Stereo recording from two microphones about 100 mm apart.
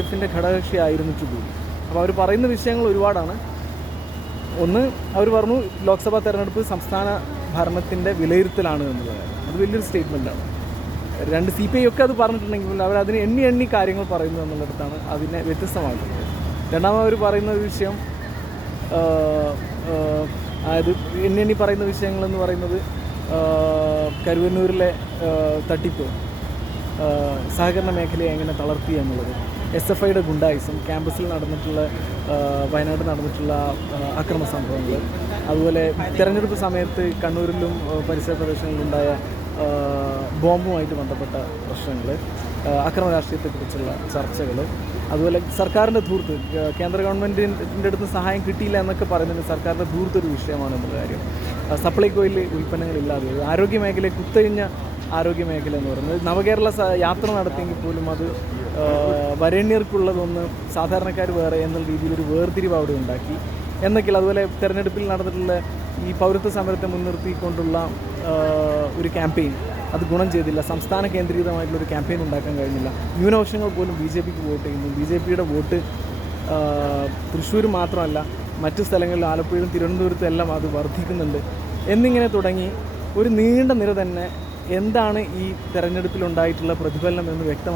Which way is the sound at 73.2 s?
30° left (ahead or behind).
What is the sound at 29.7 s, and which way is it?
Speech, 25° left (ahead or behind).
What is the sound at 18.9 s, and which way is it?
Speech, 15° left (ahead or behind).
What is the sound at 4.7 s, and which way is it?
Speech, 25° left (ahead or behind).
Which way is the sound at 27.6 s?
20° left (ahead or behind).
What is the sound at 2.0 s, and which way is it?
Speech, 20° left (ahead or behind).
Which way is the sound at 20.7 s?
20° left (ahead or behind).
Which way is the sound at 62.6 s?
20° left (ahead or behind).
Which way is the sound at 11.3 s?
20° left (ahead or behind).